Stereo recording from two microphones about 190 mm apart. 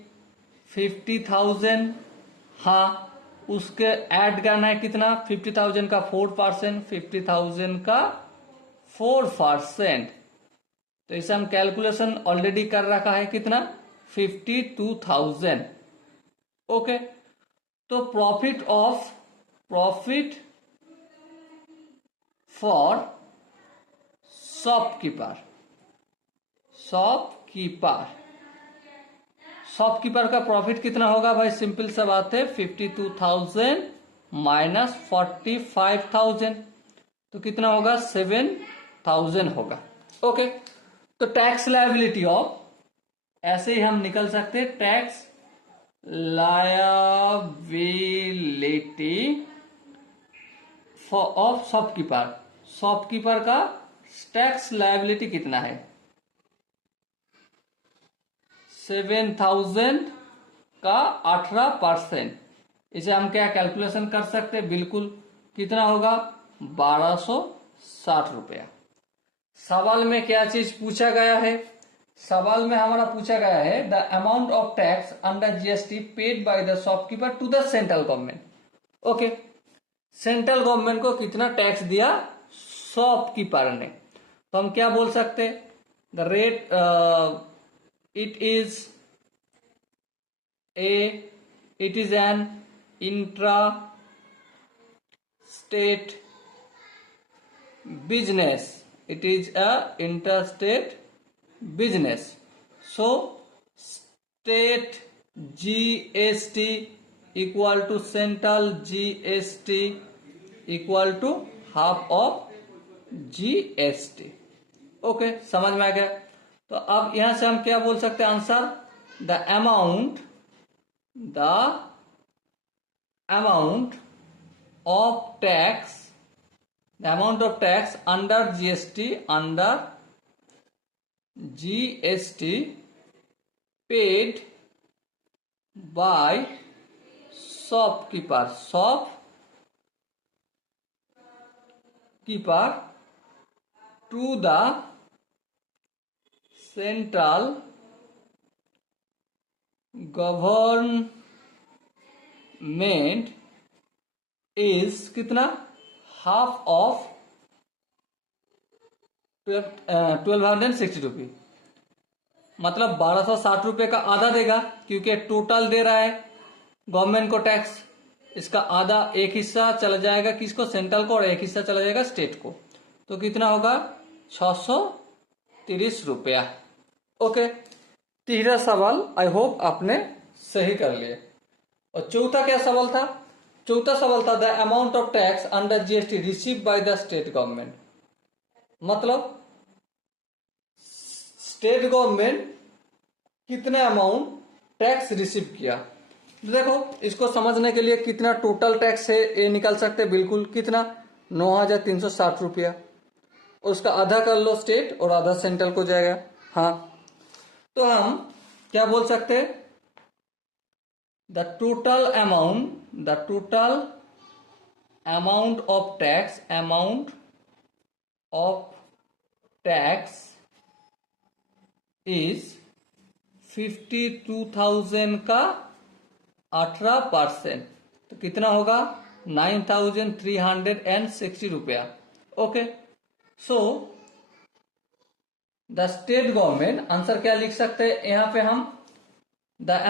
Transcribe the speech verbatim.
Fifty thousand, हाँ उसके add करना है कितना, फिफ्टी थाउजेंड का फोर परसेंट, फिफ्टी थाउजेंड का फोर परसेंट। तो इसे हम कैलकुलेशन ऑलरेडी कर रखा है कितना, फिफ्टी टू थाउजेंड। ओके, तो profit of profit for shopkeeper, shopkeeper shopkeeper का प्रॉफिट कितना होगा भाई, सिंपल सा बात है, fifty two thousand minus forty five thousand, तो कितना होगा, सेवन थाउजेंड होगा। ओके, तो टैक्स लायबिलिटी ऑफ, ऐसे ही हम निकल सकते हैं, tax liability of shopkeeper, shopkeeper का टैक्स लायबिलिटी कितना है, सेवन थाउजेंड का अठारह परसेंट। इसे हम क्या कैलकुलेशन कर सकते हैं, बिल्कुल, कितना होगा, बारह सौ साठ रुपया। सवाल में क्या चीज पूछा गया है, सवाल में हमारा पूछा गया है the amount of tax under GST paid by the shopkeeper to the central government. Okay, central government को कितना टैक्स दिया शॉपकीपर ने, तो हम क्या बोल सकते हैं, the rate it is a it is an intra state business, it is a interstate business, so state G S T equal to central G S T equal to half of G S T। Okay, समझ में आ गया। तो अब यहां से हम क्या बोल सकते हैं, answer, the amount the amount of tax the amount of tax under GST under GST paid by shopkeeper shopkeeper to the central government is कितना, half of twelve hundred sixty रुपी, मतलब बारह सौ साठ रुपये का आधा देगा, क्योंकि टोटल दे रहा है गवर्नमेंट को टैक्स, इसका आधा, एक हिस्सा चला जाएगा किसको, सेंट्रल को, और एक हिस्सा चला जाएगा स्टेट को, तो कितना होगा, छह सौ तीस रुपया। ओके, तीसरा सवाल आई होप आपने सही कर लिया। और चौथा क्या सवाल था, चौथा सवाल था the amount of tax under GST receive by the state government, मतलब स्टेट गवर्नमेंट कितना अमाउंट टैक्स रिसीव किया। तो देखो, इसको समझने के लिए कितना टोटल टैक्स है ये निकाल सकते हैं, बिल्कुल, कितना, नौ हजार तीन सौ साठ रुपया, उसका आधा कर लो स्टेट और आधा सेंट्रल को जाएगा। हाँ, तो हम क्या बोल सकते हैं, the total amount the total amount of tax amount of tax is fifty two thousand का अठारह परसेंट, तो कितना होगा, nine thousand three hundred and sixty रुपया। Okay, so the state government, answer क्या लिख सकते हैं यहाँ पे हम, द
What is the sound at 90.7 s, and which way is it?
Speech, 35° left (ahead or behind).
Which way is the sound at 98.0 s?
30° left (ahead or behind).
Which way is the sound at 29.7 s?
35° left (ahead or behind).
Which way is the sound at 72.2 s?
55° left (ahead or behind).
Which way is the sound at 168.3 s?
35° left (ahead or behind).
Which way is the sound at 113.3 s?
30° left (ahead or behind).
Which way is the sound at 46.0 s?
40° left (ahead or behind).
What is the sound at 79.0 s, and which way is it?
Speech, 35° left (ahead or behind).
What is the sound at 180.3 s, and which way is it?
Speech, 35° left (ahead or behind).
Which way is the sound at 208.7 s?
35° left (ahead or behind).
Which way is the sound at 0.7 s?
40° left (ahead or behind).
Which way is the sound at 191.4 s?
35° left (ahead or behind).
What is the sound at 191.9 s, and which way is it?
Speech, 35° left (ahead or behind).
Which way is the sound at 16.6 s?
35° left (ahead or behind).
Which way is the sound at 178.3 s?
10° right (ahead or behind).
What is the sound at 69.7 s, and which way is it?
A man's voice, 50° left (ahead or behind).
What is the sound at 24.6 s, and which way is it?
A man's voice, 35° left (ahead or behind).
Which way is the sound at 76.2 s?
55° left (ahead or behind).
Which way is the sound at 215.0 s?
40° left (ahead or behind).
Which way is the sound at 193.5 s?
35° left (ahead or behind).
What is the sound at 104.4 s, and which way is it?
Speech, 35° left (ahead or behind).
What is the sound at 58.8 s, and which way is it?
Speech, 30° left (ahead or behind).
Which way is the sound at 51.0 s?
40° left (ahead or behind).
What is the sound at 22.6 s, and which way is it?
Speech, 35° left (ahead or behind).